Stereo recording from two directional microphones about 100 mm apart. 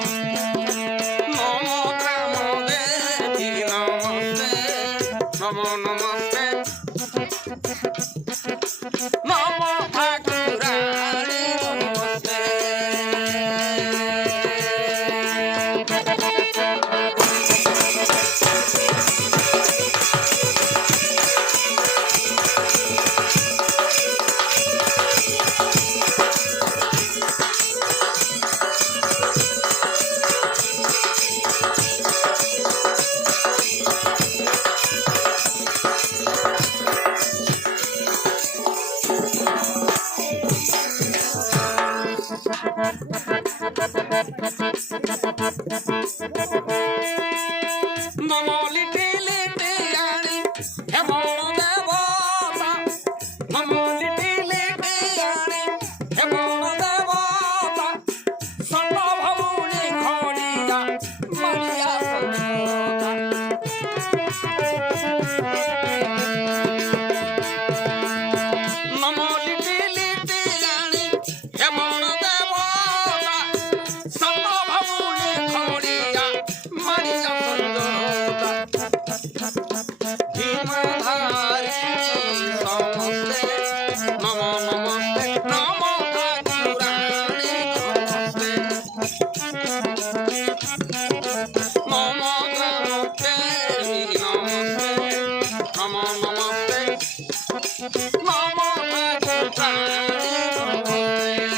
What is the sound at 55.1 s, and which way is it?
Music, 50° right (ahead or behind).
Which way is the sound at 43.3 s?
5° right (ahead or behind).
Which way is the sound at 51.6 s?
60° right (ahead or behind).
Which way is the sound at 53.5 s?
90° right.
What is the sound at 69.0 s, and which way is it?
Music, 20° right (ahead or behind).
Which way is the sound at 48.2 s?
65° right (ahead or behind).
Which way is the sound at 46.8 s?
15° left (ahead or behind).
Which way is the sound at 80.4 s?
Centre (ahead or behind).